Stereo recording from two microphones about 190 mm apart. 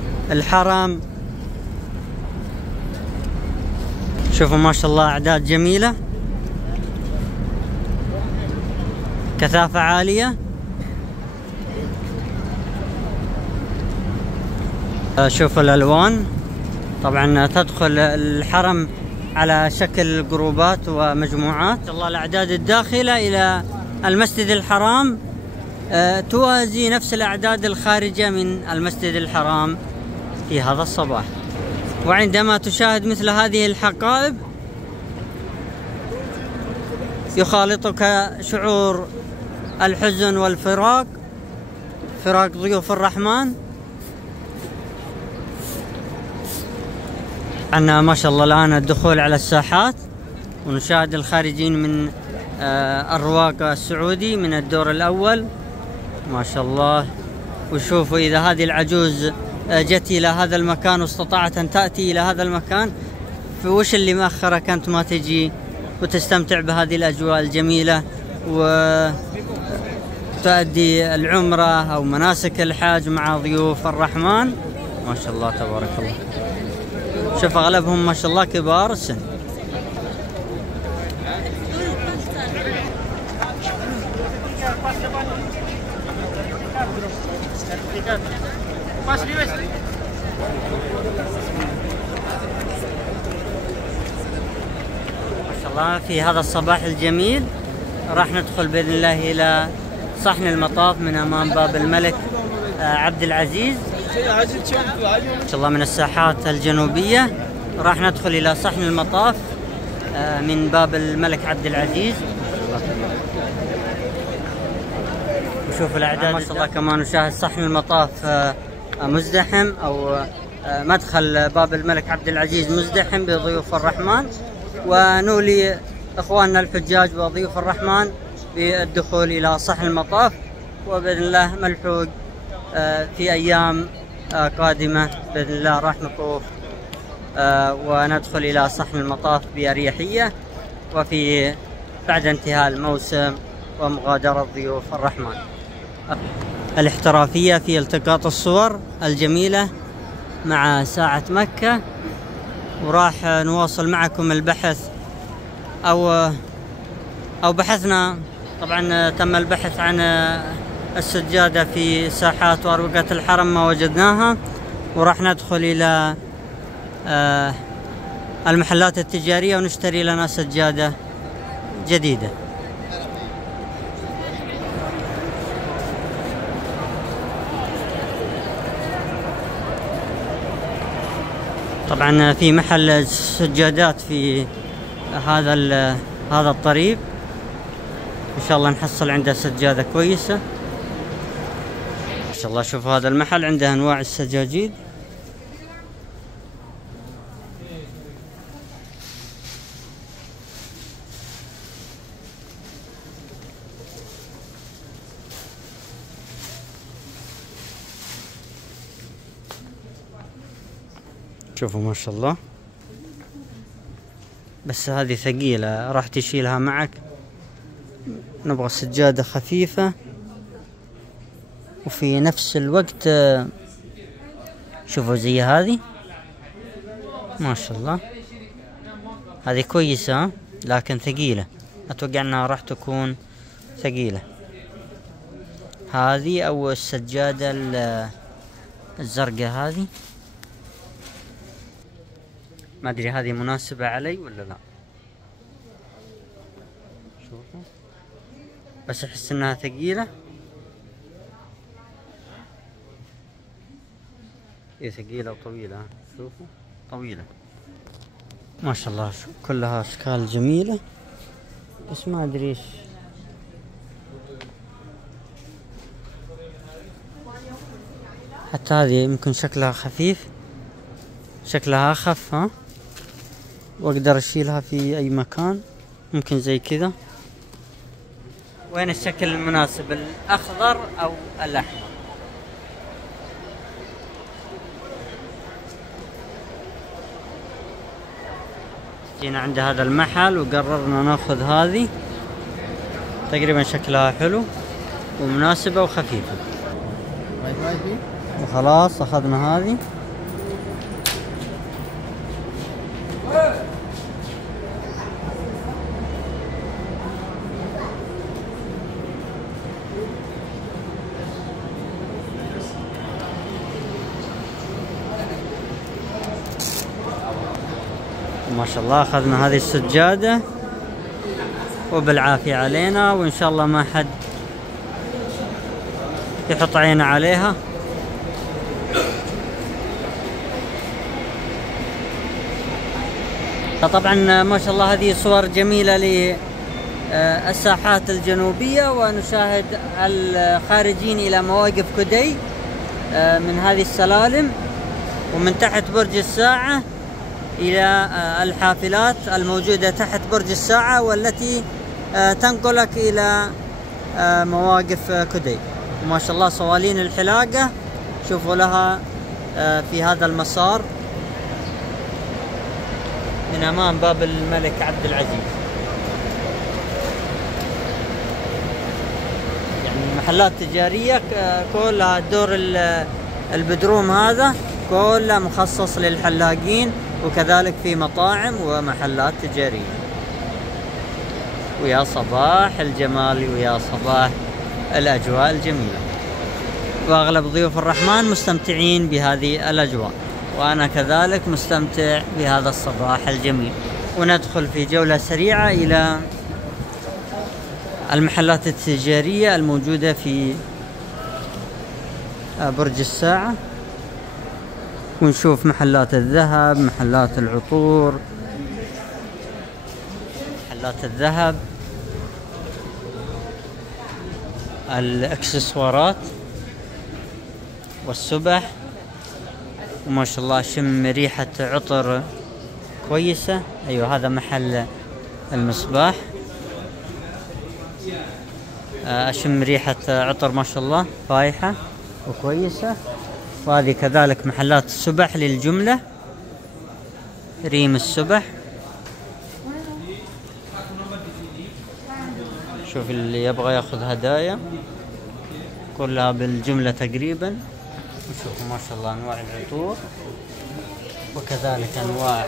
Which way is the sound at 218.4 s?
15° right (ahead or behind).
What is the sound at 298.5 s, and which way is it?
Speech, 15° left (ahead or behind).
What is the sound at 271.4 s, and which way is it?
A man's voice, 10° right (ahead or behind).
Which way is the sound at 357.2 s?
25° right (ahead or behind).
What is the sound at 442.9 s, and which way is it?
Speech, centre (ahead or behind).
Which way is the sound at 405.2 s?
25° left (ahead or behind).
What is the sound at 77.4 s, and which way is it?
Speech, 5° left (ahead or behind).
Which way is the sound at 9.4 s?
5° right (ahead or behind).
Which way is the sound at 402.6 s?
20° right (ahead or behind).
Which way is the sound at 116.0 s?
10° left (ahead or behind).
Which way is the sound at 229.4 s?
5° right (ahead or behind).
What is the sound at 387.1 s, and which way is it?
Speech, 5° left (ahead or behind).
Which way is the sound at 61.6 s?
5° right (ahead or behind).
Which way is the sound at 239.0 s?
Centre (ahead or behind).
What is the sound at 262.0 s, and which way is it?
Speech, 40° right (ahead or behind).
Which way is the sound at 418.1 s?
Centre (ahead or behind).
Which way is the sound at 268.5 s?
25° right (ahead or behind).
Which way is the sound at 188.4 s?
10° right (ahead or behind).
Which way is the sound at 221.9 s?
15° right (ahead or behind).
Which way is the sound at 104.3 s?
50° left (ahead or behind).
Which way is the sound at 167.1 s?
Centre (ahead or behind).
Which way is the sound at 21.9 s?
Centre (ahead or behind).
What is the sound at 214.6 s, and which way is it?
Speech, 10° right (ahead or behind).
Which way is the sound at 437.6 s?
5° left (ahead or behind).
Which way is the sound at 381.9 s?
5° right (ahead or behind).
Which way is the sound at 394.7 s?
10° right (ahead or behind).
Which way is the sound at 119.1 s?
15° right (ahead or behind).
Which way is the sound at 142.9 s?
15° right (ahead or behind).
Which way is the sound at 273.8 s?
25° right (ahead or behind).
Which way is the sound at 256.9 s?
Centre (ahead or behind).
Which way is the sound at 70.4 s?
10° left (ahead or behind).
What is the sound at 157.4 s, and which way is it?
Speech, centre (ahead or behind).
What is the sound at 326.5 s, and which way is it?
Speech, centre (ahead or behind).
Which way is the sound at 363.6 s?
Centre (ahead or behind).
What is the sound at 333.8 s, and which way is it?
Speech, 5° left (ahead or behind).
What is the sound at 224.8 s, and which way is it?
Speech, 10° right (ahead or behind).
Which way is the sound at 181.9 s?
Centre (ahead or behind).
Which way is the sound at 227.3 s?
5° right (ahead or behind).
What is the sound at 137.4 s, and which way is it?
Speech, 10° right (ahead or behind).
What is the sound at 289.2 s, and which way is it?
Speech, centre (ahead or behind).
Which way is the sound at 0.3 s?
15° right (ahead or behind).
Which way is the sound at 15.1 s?
Centre (ahead or behind).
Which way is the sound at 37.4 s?
5° right (ahead or behind).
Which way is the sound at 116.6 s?
10° right (ahead or behind).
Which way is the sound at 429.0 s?
5° left (ahead or behind).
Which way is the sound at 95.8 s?
5° left (ahead or behind).